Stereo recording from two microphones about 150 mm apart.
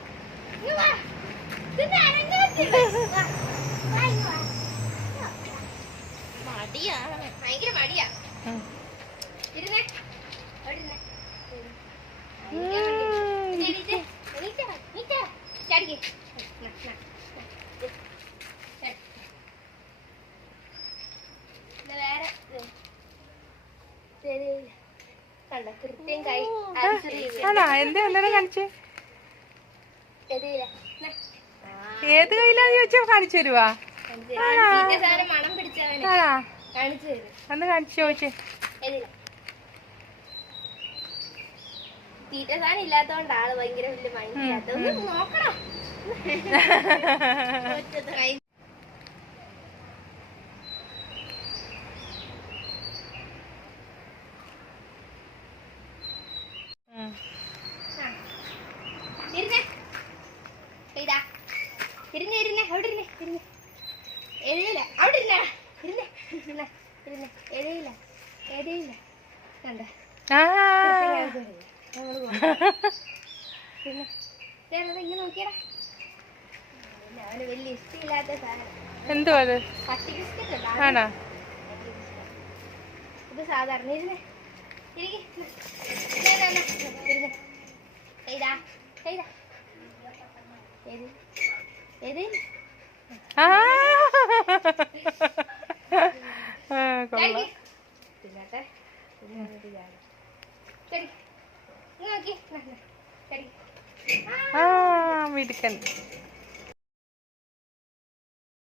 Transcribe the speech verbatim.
ഭയങ്കര മടിയാ. എന്താ കാണിച്ചേ? ഏത് കയ്യിലാന്ന് ചോദിച്ചാ കാണിച്ചു തരുവാ? അന്ന് കാണിച്ചു ചോദിച്ചേ. തീറ്റ സാധനം ഇല്ലാത്തോണ്ട് ആള് ഭയങ്കര വലിയ മൈൻഡില്ലാത്ത. നോക്കണം. ഇരുന്നേ ഇരുന്നേ അവിടെ ഇരുന്നേ ഇരുന്നേ എഴുതിയില്ല അവിടെ ഇരുന്നേ ഇരുന്നേ ഇരുന്നേ ഇരുന്നേ എഴുതിയില്ല എഴുതിയില്ല കണ്ട പിന്നെ ഇങ്ങനെ നോക്കിയടാ. അവന് വലിയ ഇഷ്ടമില്ലാത്ത സാധനം എന്തോ അത് പട്ടി ബിസ്ക്കറ്റ് അല്ല ഇത് സാധാരണ. ഇരുന്നേ ഇരുന്നേ ചെയ്താ ചെയ്താ ഏത് ഏത് മിടുക്കൻ.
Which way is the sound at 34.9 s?
55° right (ahead or behind).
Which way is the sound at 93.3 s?
15° right (ahead or behind).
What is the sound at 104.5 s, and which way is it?
Cat, 15° right (ahead or behind).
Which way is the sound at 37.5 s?
15° right (ahead or behind).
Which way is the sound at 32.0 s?
10° right (ahead or behind).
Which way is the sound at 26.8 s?
10° right (ahead or behind).